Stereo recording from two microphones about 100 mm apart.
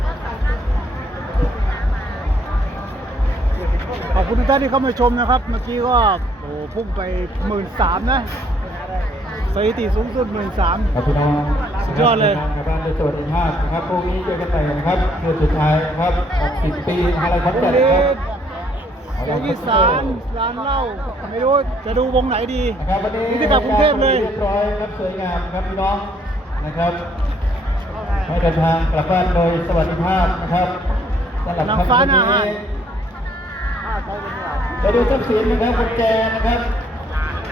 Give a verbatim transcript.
ขอบคุณทุกท่านที่เข้ามาชมนะครับเมื่อกี้ก็โอ้พุ่งไปหมื่นสามนะสถิติสูงสุดหมื่นสามสุดยอดเลยการจะโจทย์อีกห้าครับพวกนี้เจอกันใหม่ครับเดือนสุดท้ายครับสิบปีอะไรครับเด็กเสียงอีสานร้านเหล้าไม่รู้จะดูวงไหนดีนี่ที่กลับกรุงเทพเลยเรียบร้อยครับสวยงามครับพี่น้องนะครับให้เดินทางกลับบ้านโดยสวัสดิภาพนะครับสำหรับนางฟ้าหน้าห้างไปดูทรัพย์สินนะครับกุญแจนะครับ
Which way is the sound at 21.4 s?
75° right (ahead or behind).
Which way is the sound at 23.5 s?
60° right (ahead or behind).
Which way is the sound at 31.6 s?
50° right (ahead or behind).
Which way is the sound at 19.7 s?
65° right (ahead or behind).